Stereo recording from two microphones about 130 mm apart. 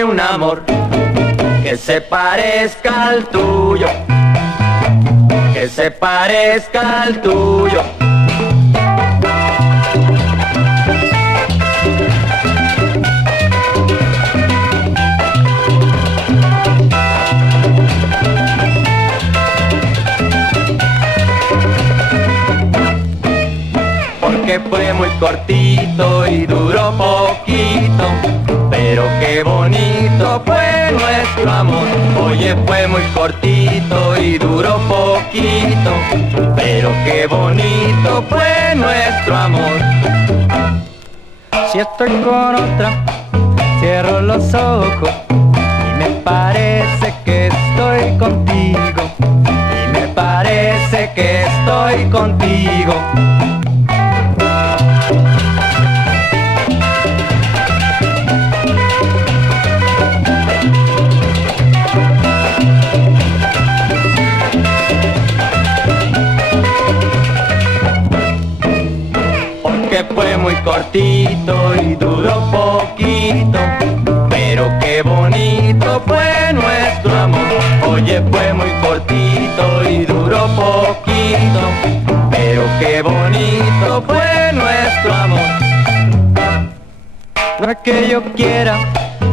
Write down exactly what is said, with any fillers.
un amor que se parezca al tuyo, que se parezca al tuyo. Porque fue muy cortito y duró poquito, pero qué bonito fue nuestro amor. Oye, fue muy cortito y duró poquito, pero qué bonito fue nuestro amor. Si estoy con otra, cierro los ojos y me parece que estoy contigo, y me parece que estoy contigo. Que fue muy cortito y duró poquito, pero qué bonito fue nuestro amor. Oye, fue muy cortito y duró poquito, pero qué bonito fue nuestro amor. No es que yo quiera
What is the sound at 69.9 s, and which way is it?
Music, 10° left (ahead or behind).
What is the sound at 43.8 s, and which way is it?
Music, 10° left (ahead or behind).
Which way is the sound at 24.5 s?
10° left (ahead or behind).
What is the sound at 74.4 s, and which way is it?
Music, centre (ahead or behind).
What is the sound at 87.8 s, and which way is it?
Music, 15° left (ahead or behind).